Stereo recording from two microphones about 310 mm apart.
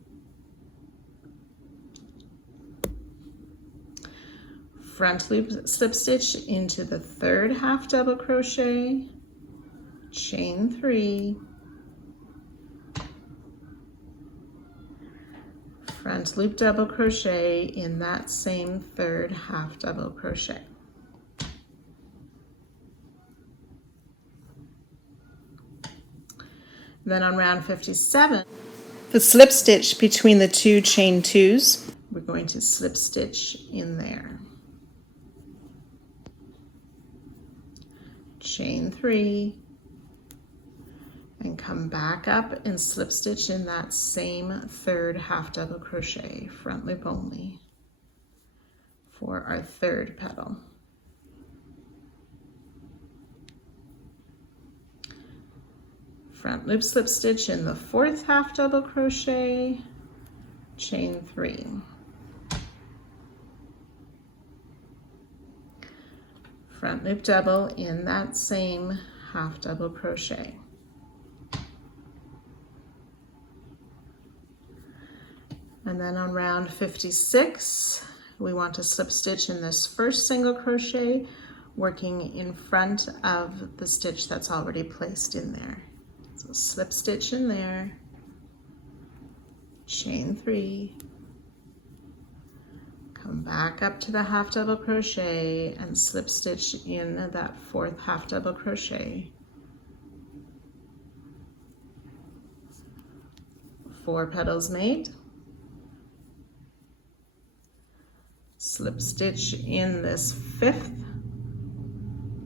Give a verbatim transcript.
Front loop slip stitch into the third half double crochet, chain three, front loop double crochet in that same third half double crochet. Then on round fifty-seven, the slip stitch between the two chain twos, we're going to slip stitch in there. Chain three, and come back up and slip stitch in that same third half double crochet, front loop only, for our third petal. Front loop slip stitch in the fourth half double crochet, chain three. Front loop double in that same half double crochet. And then on round fifty-six, we want to slip stitch in this first single crochet, working in front of the stitch that's already placed in there. So slip stitch in there, chain three, come back up to the half double crochet and slip stitch in that fourth half double crochet. Four petals made. Slip stitch in this fifth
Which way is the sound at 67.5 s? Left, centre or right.
Centre.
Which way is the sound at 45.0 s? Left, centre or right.
Centre.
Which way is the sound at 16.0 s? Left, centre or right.
Centre.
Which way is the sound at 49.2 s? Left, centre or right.
Centre.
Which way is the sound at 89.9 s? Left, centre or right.
Centre.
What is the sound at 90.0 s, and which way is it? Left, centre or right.
Speech, centre.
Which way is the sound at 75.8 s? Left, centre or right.
Centre.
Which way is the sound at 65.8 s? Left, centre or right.
Centre.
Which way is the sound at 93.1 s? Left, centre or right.
Centre.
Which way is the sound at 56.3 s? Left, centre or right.
Centre.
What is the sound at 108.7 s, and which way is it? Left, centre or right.
Speech, centre.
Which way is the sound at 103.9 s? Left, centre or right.
Centre.